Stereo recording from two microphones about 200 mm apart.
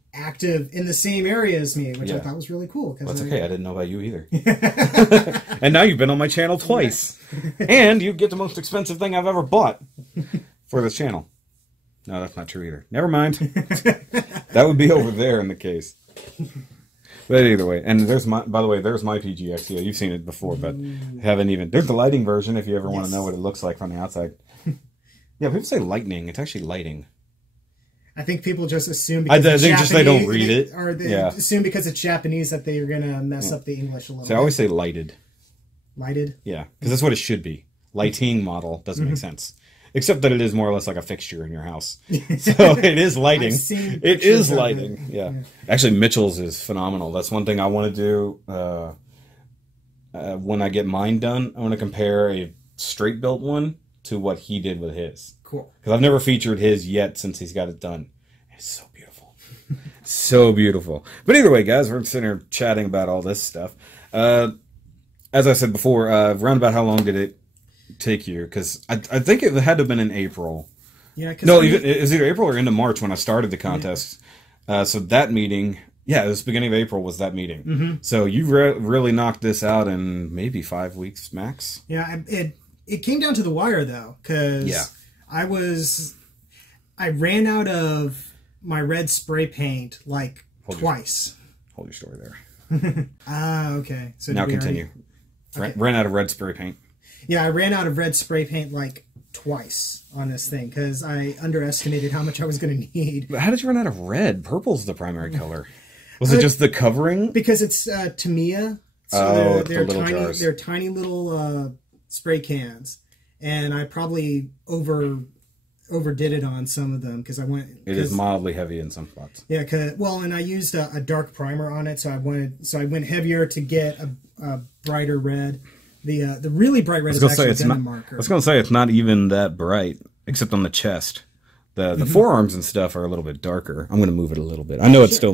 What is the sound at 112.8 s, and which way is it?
Speech, 50° left (ahead or behind).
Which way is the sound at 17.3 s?
10° right (ahead or behind).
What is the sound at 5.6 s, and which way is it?
Speech, 10° right (ahead or behind).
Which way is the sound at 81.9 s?
50° left (ahead or behind).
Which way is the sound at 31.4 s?
50° left (ahead or behind).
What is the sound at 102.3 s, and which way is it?
Speech, 50° left (ahead or behind).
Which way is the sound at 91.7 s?
10° right (ahead or behind).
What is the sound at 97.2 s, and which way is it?
Speech, 50° left (ahead or behind).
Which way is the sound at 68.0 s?
5° right (ahead or behind).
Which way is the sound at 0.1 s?
45° left (ahead or behind).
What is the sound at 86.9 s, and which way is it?
Speech, 50° left (ahead or behind).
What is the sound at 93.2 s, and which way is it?
Speech, 50° left (ahead or behind).